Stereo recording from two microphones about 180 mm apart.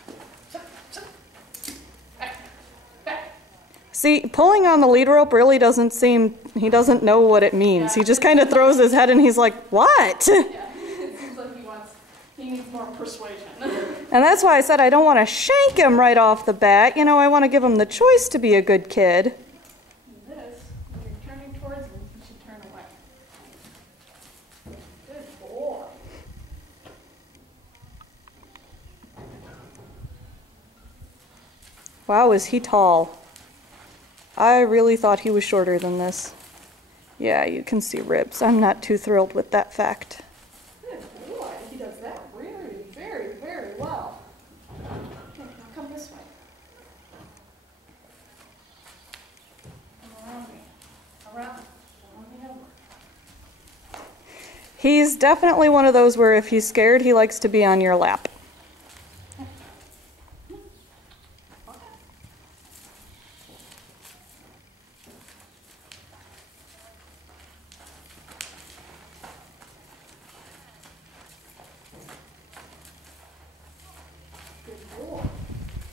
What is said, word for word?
See, pulling on the lead rope really doesn't seem, he doesn't know what it means. Yeah. He just kind of throws his head and he's like, what? Yeah, it seems like he wants, he needs more persuasion. And that's why I said I don't want to shank him right off the bat. You know, I want to give him the choice to be a good kid. This, when you're turning towards him, you should turn away. Good boy. Wow, is he tall. I really thought he was shorter than this. Yeah, you can see ribs. I'm not too thrilled with that fact. Good boy. He does that really very, very well. Okay, now come this way. Come around me. Around me. Around me over. He's definitely one of those where if he's scared, he likes to be on your lap.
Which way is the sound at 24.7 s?
15° right (ahead or behind).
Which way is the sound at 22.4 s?
5° right (ahead or behind).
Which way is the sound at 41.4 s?
10° right (ahead or behind).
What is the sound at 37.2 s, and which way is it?
Speech, 5° right (ahead or behind).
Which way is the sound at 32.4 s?
Centre (ahead or behind).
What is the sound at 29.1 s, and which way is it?
Clip-clop, 20° right (ahead or behind).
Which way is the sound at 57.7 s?
15° right (ahead or behind).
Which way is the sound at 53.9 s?
Centre (ahead or behind).